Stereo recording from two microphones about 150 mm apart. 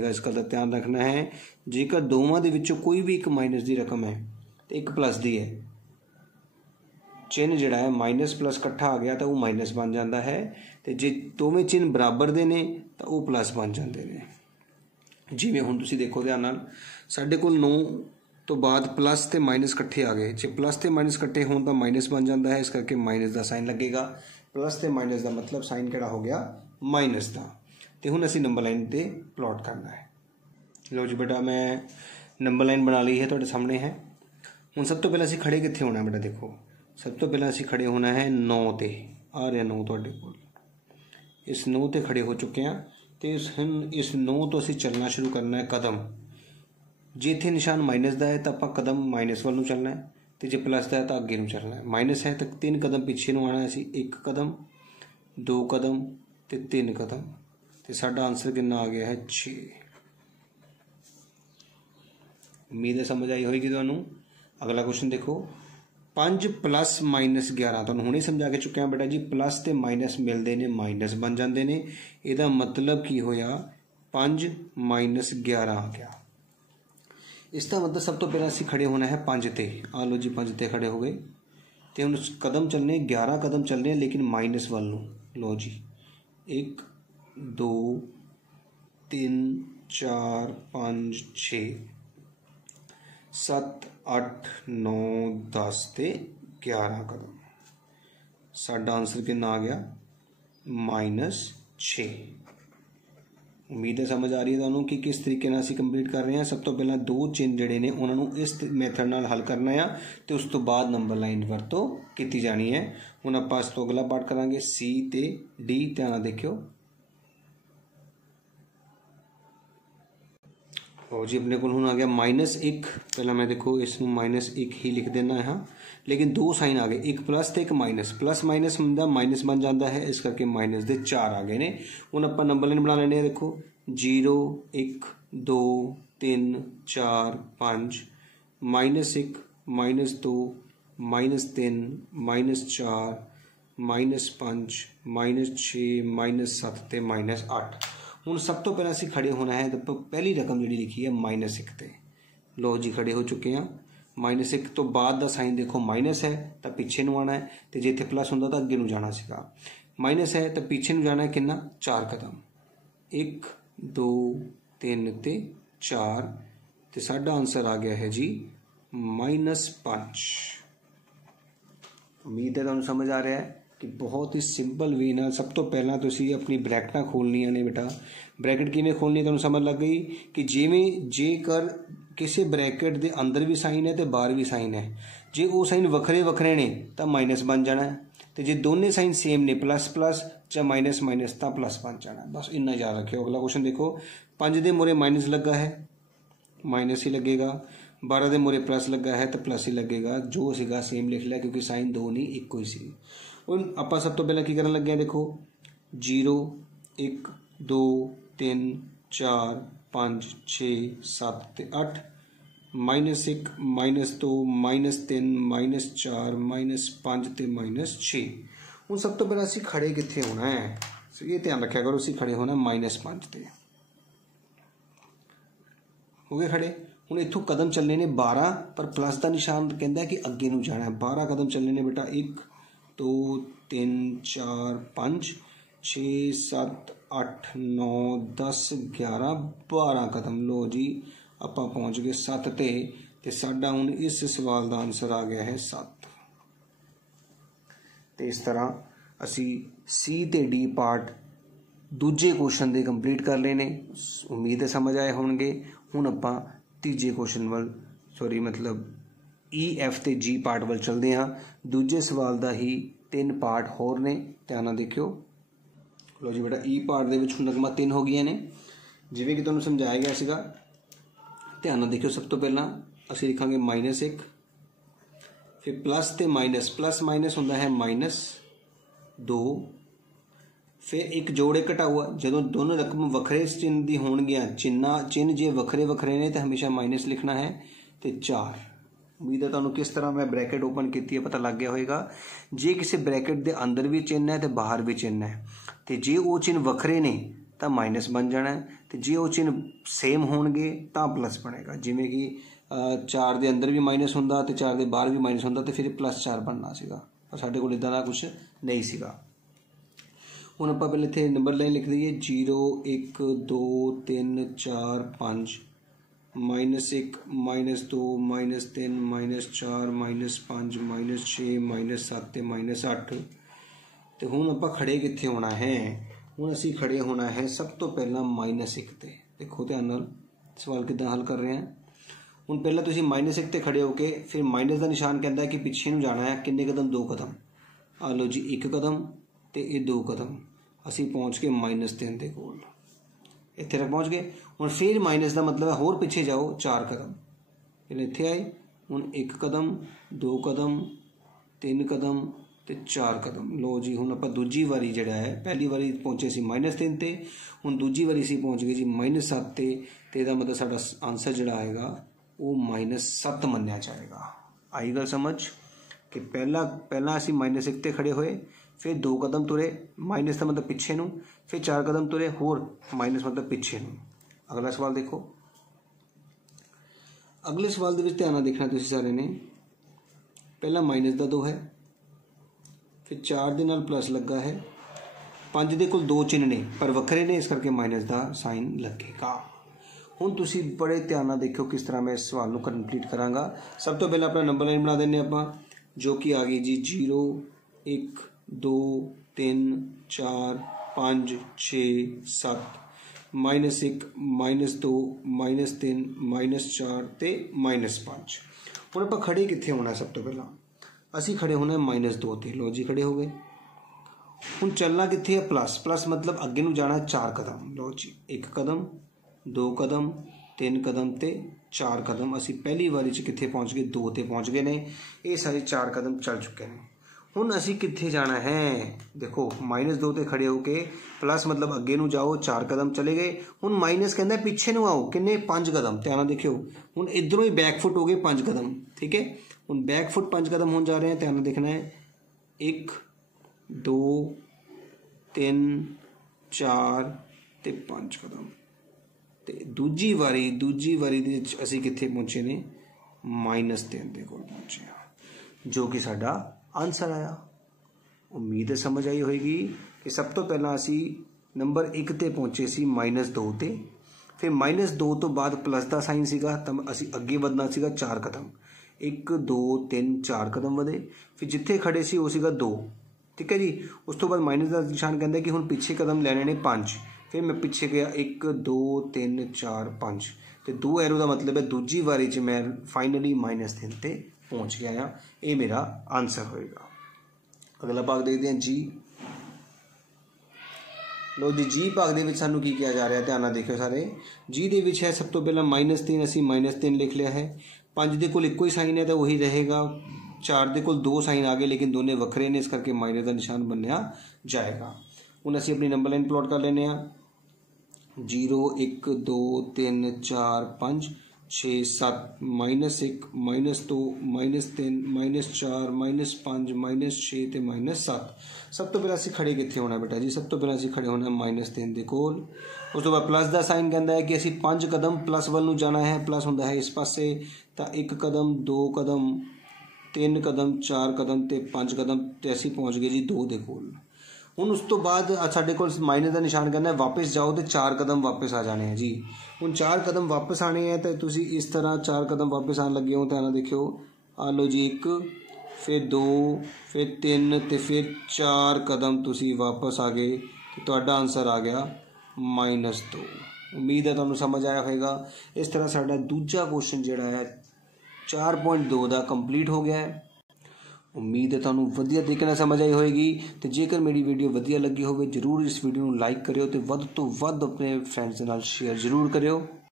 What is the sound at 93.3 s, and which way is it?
Speech, 55° right (ahead or behind).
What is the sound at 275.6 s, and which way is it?
Speech, 55° right (ahead or behind).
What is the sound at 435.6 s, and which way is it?
Speech, 35° right (ahead or behind).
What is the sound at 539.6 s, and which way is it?
Speech, 50° right (ahead or behind).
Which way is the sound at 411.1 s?
30° right (ahead or behind).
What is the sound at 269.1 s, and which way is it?
A man's voice, 25° right (ahead or behind).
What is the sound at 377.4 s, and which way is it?
A man's voice, 40° right (ahead or behind).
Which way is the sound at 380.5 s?
50° right (ahead or behind).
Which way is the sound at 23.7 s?
40° right (ahead or behind).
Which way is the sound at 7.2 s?
40° right (ahead or behind).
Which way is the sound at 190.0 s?
50° right (ahead or behind).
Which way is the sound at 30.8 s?
60° right (ahead or behind).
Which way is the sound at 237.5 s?
45° right (ahead or behind).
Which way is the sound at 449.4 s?
65° right (ahead or behind).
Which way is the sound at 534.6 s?
35° right (ahead or behind).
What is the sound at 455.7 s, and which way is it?
Speech, 20° right (ahead or behind).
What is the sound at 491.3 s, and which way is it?
Speech, 25° right (ahead or behind).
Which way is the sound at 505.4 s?
40° right (ahead or behind).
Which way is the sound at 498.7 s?
45° right (ahead or behind).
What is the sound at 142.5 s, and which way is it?
Speech, 70° right (ahead or behind).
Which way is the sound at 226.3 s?
55° right (ahead or behind).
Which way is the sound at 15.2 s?
70° right (ahead or behind).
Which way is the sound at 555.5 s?
45° right (ahead or behind).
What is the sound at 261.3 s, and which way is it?
A man's voice, 20° right (ahead or behind).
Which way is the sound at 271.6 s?
50° right (ahead or behind).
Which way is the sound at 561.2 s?
35° right (ahead or behind).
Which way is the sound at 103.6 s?
50° right (ahead or behind).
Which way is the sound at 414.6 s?
55° right (ahead or behind).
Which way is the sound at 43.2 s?
40° right (ahead or behind).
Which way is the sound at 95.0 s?
55° right (ahead or behind).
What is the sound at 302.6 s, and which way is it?
A man's voice, 45° right (ahead or behind).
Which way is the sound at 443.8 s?
65° right (ahead or behind).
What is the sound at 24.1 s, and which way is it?
Speech, 30° right (ahead or behind).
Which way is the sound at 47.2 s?
60° right (ahead or behind).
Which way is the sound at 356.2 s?
50° right (ahead or behind).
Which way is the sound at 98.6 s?
55° right (ahead or behind).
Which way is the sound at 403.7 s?
60° right (ahead or behind).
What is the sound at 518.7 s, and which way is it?
Speech, 25° right (ahead or behind).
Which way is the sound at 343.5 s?
45° right (ahead or behind).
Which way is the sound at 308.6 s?
25° right (ahead or behind).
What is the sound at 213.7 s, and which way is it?
Speech, 50° right (ahead or behind).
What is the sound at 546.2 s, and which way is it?
A man's voice, 40° right (ahead or behind).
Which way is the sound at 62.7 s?
50° right (ahead or behind).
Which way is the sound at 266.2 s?
50° right (ahead or behind).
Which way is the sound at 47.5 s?
60° right (ahead or behind).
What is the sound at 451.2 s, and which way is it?
Speech, 65° right (ahead or behind).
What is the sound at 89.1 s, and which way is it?
Speech, 50° right (ahead or behind).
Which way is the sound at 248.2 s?
20° right (ahead or behind).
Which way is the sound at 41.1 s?
55° right (ahead or behind).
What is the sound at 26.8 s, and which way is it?
Speech, 50° right (ahead or behind).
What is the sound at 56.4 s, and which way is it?
Speech, 60° right (ahead or behind).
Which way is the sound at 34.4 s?
70° right (ahead or behind).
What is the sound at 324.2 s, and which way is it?
Speech, 60° right (ahead or behind).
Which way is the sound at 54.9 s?
60° right (ahead or behind).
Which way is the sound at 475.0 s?
15° right (ahead or behind).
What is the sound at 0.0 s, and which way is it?
Speech, 60° right (ahead or behind).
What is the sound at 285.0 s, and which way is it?
Speech, 50° right (ahead or behind).